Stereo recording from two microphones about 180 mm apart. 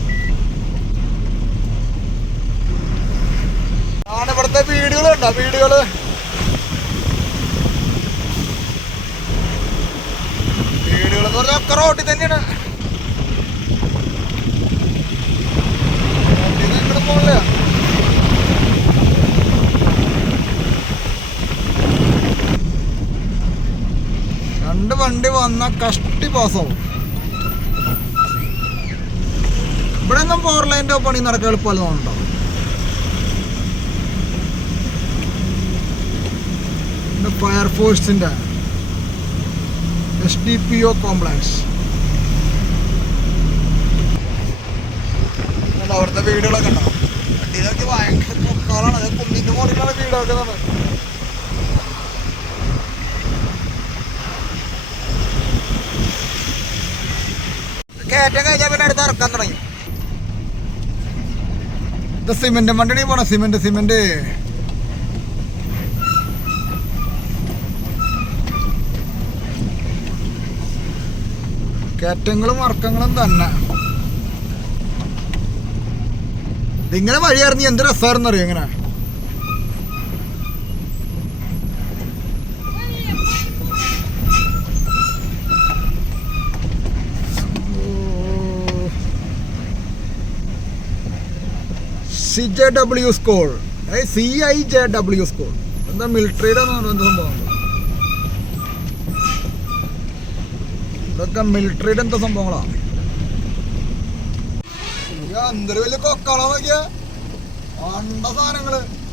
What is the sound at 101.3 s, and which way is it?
Speech, 5° right (ahead or behind).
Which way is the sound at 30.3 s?
15° right (ahead or behind).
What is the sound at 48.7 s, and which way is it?
Speech, centre (ahead or behind).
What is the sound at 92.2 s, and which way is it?
Speech, 15° right (ahead or behind).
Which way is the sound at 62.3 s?
15° right (ahead or behind).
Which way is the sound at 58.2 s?
15° right (ahead or behind).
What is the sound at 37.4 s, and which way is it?
Speech, 10° right (ahead or behind).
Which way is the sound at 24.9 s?
5° right (ahead or behind).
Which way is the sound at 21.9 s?
Centre (ahead or behind).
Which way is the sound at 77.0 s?
5° right (ahead or behind).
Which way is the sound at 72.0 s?
5° right (ahead or behind).